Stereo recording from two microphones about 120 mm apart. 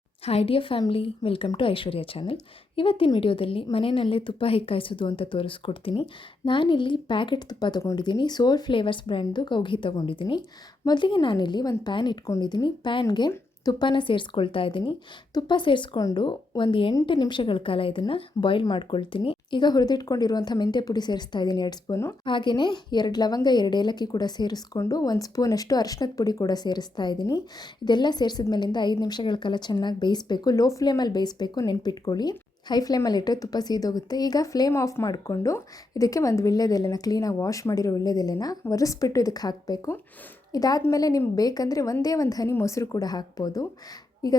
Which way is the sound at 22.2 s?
40° left (ahead or behind).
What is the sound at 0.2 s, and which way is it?
A woman's voice, 55° left (ahead or behind).